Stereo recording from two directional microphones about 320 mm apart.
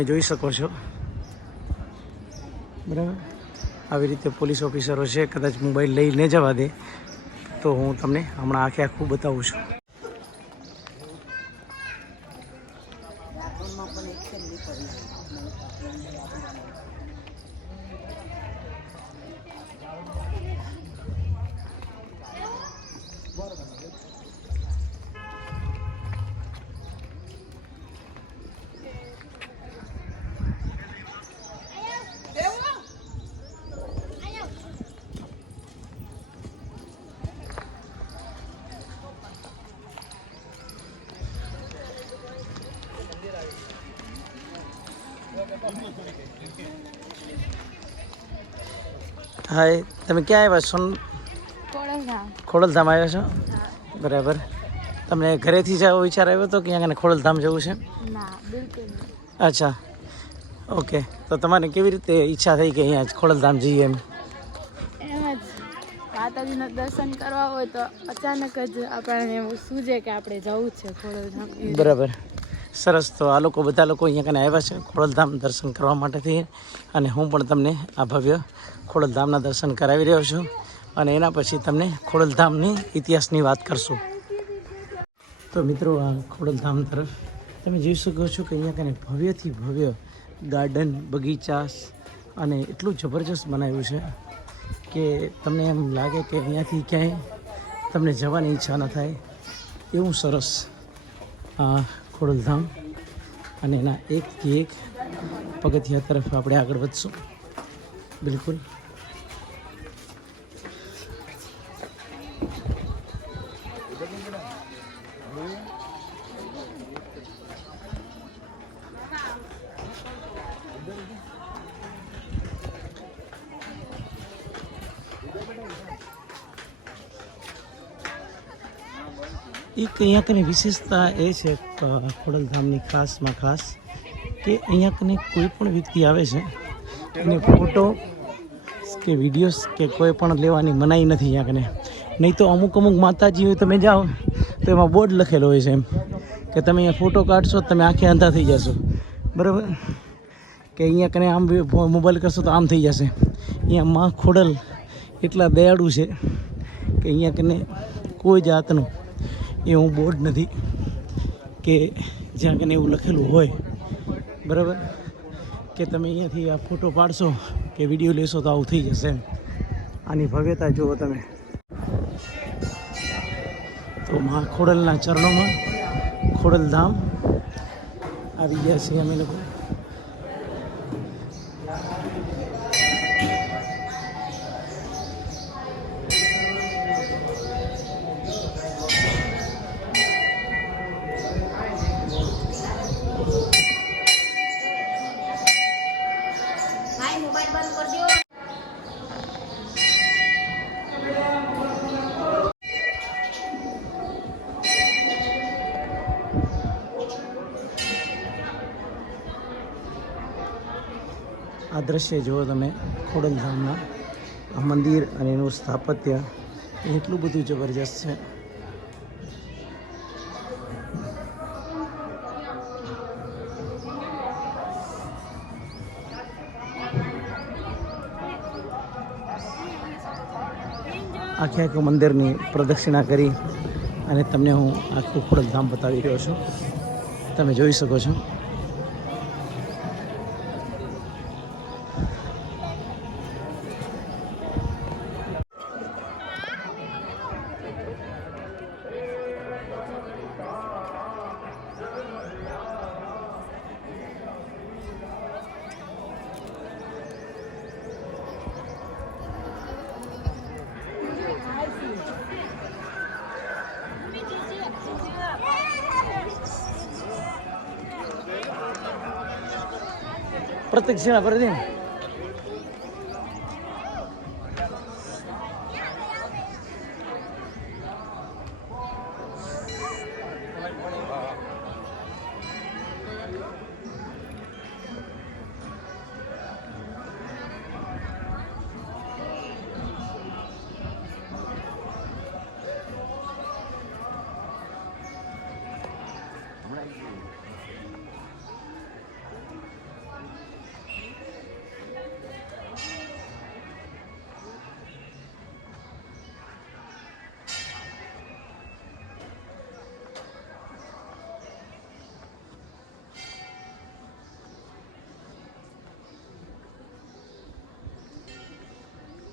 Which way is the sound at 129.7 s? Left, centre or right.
Centre.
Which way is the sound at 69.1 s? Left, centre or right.
Right.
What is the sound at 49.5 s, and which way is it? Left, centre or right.
Speech, centre.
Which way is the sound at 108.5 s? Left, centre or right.
Centre.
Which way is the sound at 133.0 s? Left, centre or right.
Right.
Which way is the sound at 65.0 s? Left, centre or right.
Right.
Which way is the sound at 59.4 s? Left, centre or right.
Centre.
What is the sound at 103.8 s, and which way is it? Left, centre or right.
Speech, centre.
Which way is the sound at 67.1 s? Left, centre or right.
Centre.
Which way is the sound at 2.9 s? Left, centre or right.
Centre.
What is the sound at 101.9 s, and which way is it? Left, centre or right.
Speech, centre.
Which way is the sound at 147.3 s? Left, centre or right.
Centre.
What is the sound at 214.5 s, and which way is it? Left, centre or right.
Speech, centre.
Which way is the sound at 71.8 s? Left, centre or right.
Centre.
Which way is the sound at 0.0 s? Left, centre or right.
Centre.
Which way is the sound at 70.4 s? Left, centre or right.
Centre.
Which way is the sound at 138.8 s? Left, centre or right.
Centre.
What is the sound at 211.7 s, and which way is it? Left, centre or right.
Speech, centre.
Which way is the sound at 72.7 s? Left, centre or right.
Centre.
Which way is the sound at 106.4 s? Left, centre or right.
Centre.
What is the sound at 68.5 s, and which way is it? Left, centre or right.
A man's voice, centre.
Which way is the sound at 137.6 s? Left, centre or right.
Centre.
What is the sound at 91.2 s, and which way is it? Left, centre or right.
Speech, centre.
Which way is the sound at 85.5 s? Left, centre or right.
Centre.